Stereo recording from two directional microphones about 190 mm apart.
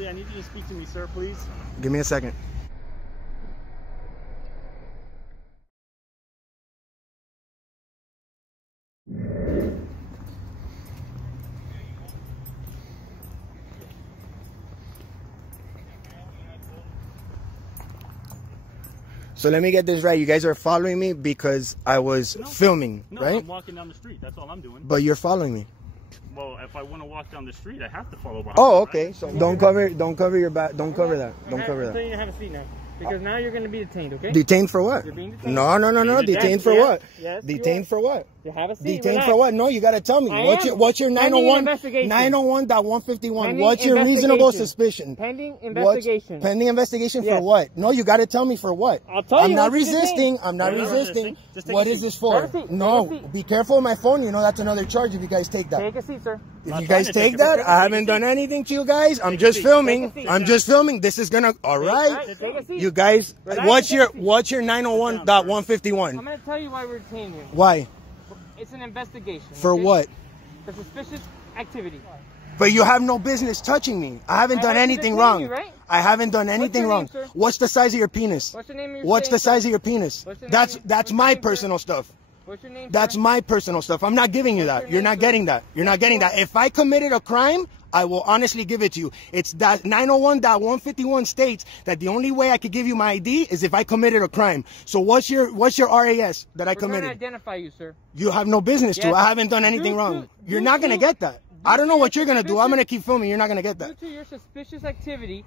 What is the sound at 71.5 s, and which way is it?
Speech, centre (ahead or behind).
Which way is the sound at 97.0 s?
Centre (ahead or behind).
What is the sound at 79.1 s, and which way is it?
Speech, 25° left (ahead or behind).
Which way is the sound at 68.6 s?
Centre (ahead or behind).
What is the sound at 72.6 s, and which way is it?
A man's voice, 10° left (ahead or behind).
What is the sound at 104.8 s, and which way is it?
Speech, centre (ahead or behind).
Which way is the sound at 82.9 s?
25° left (ahead or behind).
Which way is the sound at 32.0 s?
45° right (ahead or behind).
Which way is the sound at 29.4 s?
15° right (ahead or behind).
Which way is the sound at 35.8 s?
25° right (ahead or behind).